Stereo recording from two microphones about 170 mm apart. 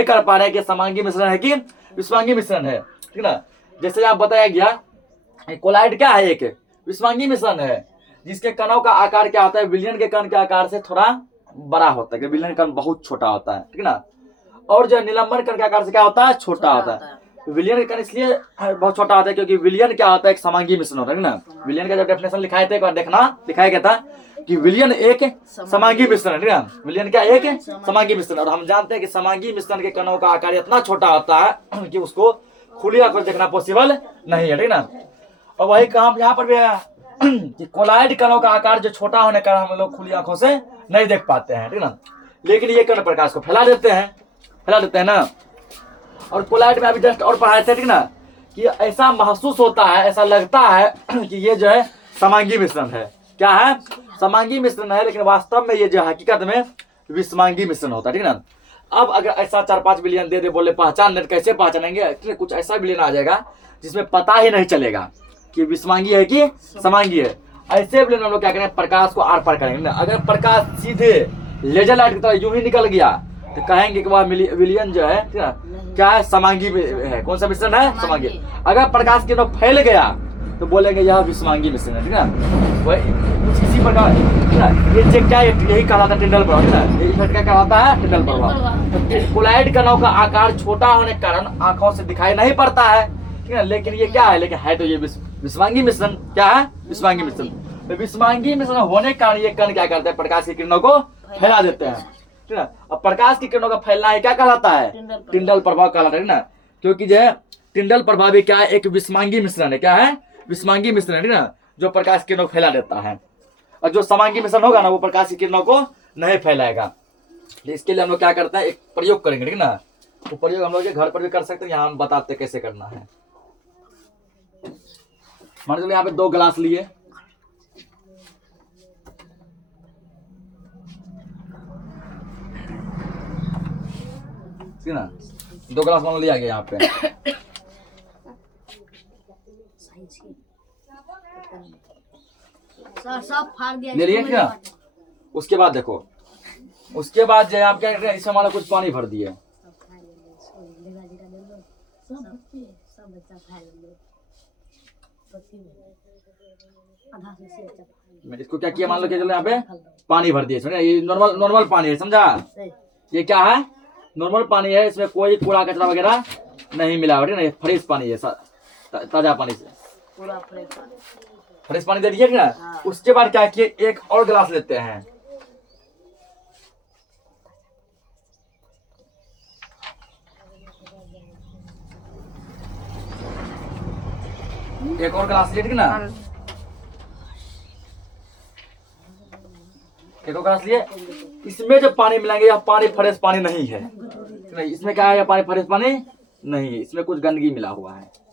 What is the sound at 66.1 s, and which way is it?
A man's voice, 20° left (ahead or behind).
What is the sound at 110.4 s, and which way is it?
Speech, 90° left.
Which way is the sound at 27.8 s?
30° right (ahead or behind).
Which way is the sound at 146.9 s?
30° right (ahead or behind).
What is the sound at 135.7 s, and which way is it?
Speech, 30° right (ahead or behind).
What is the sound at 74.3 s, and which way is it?
A man's voice, 15° left (ahead or behind).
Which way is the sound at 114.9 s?
30° right (ahead or behind).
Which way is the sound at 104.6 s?
25° left (ahead or behind).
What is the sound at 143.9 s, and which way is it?
A woman's voice, 15° right (ahead or behind).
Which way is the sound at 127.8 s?
20° left (ahead or behind).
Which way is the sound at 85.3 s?
15° left (ahead or behind).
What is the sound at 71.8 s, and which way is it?
A man's voice, 10° left (ahead or behind).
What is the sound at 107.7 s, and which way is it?
Speech, 80° left.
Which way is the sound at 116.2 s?
55° right (ahead or behind).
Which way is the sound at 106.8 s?
90° left.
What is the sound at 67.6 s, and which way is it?
A man's voice, 5° left (ahead or behind).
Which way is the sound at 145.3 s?
45° right (ahead or behind).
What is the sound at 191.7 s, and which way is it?
A man's voice, 10° left (ahead or behind).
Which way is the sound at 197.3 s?
Centre (ahead or behind).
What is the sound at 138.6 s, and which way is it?
Vehicle, 10° left (ahead or behind).